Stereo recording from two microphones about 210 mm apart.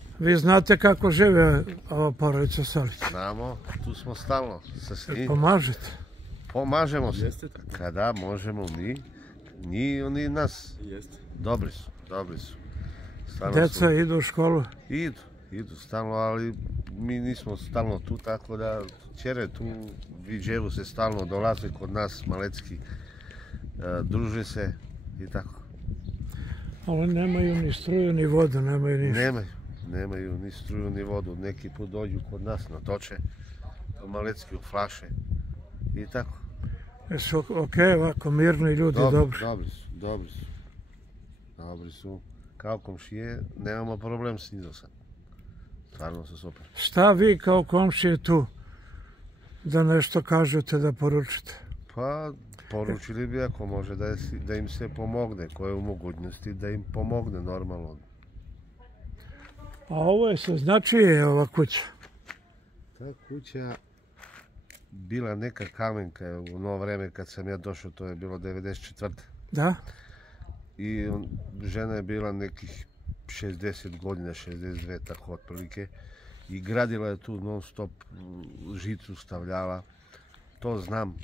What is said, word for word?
Vi znate kako žive ova porodica Solić? Znamo, tu smo stalno. Pomažete? Pomažemo se. Kada možemo mi, ni oni nas. Dobri su, dobri su. Deca idu u školu? Idu, idu stalno, ali mi nismo stalno tu, tako da ćere tu viđevu se stalno dolaze kod nas, Malecki, druže se i tako. Ali nemaju ni struju, ni vodu, nemaju ništa? Nemaju, nemaju ni struju, ni vodu. Neki put dođu kod nas na toče, u Malecki, u flaše i tako. Jesu okej, ovako mirni ljudi, dobri? Dobri su, dobri su. Dobri su. Kao komšije, nemamo problem s njim do sad. Stvarno su super. Šta vi kao komšije tu da nešto kažete, da poručite? Pa, poručili bi ako može da im se pomogne, koje je u mogućnosti da im pomogne normalno. A ovo je sa značije ova kuća? Ta kuća bila neka kamenka u ono vreme kad sam ja došao, to je bilo devedeset četvrte. Da? I žena je bila nekih šezdeset godina, šezdeset dve, tako otprilike. I gradila je tu non stop, žicu stavljala. To znam,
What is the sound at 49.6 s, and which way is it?
Speech, 15° right (ahead or behind).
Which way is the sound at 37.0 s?
15° right (ahead or behind).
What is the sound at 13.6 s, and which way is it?
A man's voice, 15° right (ahead or behind).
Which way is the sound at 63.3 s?
55° left (ahead or behind).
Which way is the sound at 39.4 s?
30° left (ahead or behind).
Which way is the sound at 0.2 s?
20° right (ahead or behind).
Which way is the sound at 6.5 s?
Centre (ahead or behind).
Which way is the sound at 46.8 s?
20° right (ahead or behind).